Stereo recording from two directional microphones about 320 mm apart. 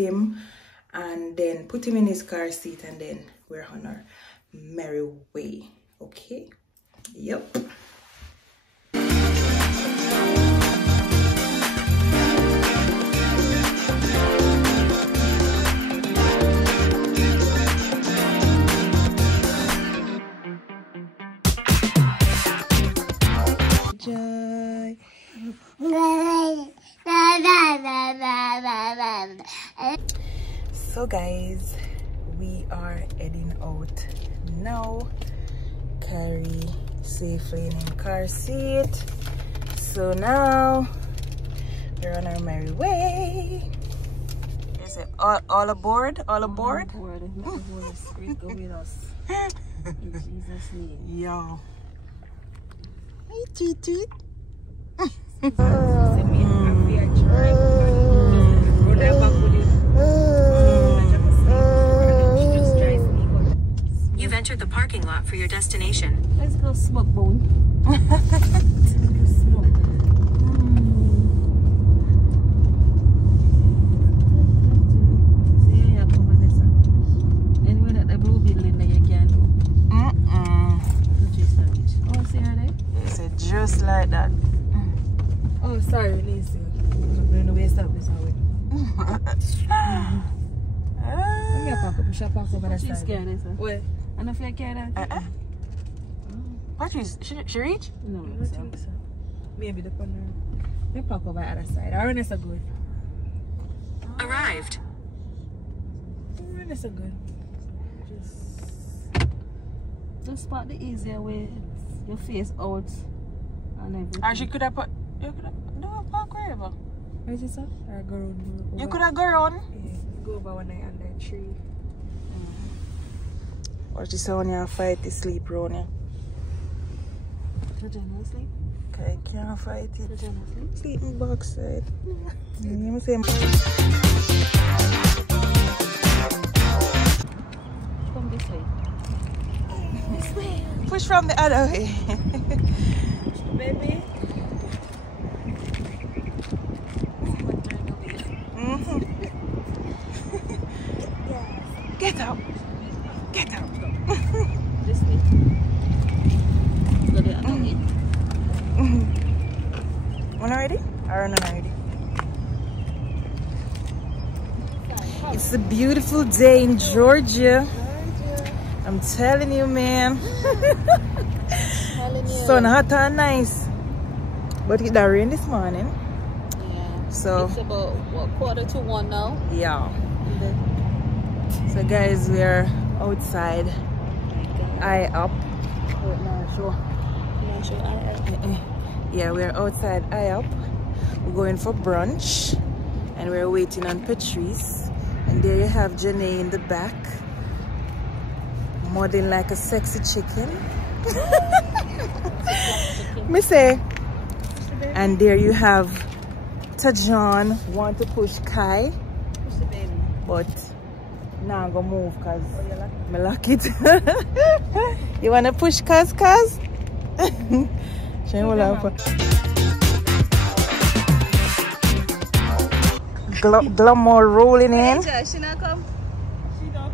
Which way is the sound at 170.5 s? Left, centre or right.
Centre.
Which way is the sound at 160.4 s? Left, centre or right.
Centre.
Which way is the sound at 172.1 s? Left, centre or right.
Centre.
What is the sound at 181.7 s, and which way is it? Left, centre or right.
Speech, centre.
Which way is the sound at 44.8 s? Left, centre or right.
Centre.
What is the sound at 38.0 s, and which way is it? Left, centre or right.
Music, centre.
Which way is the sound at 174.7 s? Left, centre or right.
Centre.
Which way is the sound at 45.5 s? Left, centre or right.
Centre.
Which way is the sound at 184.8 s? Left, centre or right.
Centre.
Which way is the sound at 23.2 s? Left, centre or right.
Centre.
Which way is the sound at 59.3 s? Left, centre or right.
Centre.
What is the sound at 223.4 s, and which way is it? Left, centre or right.
Speech, centre.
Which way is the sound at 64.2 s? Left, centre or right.
Centre.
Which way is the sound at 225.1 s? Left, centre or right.
Right.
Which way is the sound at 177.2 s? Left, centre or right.
Centre.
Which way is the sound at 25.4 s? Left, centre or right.
Centre.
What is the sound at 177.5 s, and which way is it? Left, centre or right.
Speech, centre.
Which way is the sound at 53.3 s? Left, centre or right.
Centre.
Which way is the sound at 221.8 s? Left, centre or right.
Centre.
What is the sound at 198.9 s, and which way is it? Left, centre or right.
Speech, centre.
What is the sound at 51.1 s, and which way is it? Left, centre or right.
Speech, centre.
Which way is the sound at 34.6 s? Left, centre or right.
Centre.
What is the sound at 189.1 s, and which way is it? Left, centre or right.
Speech, centre.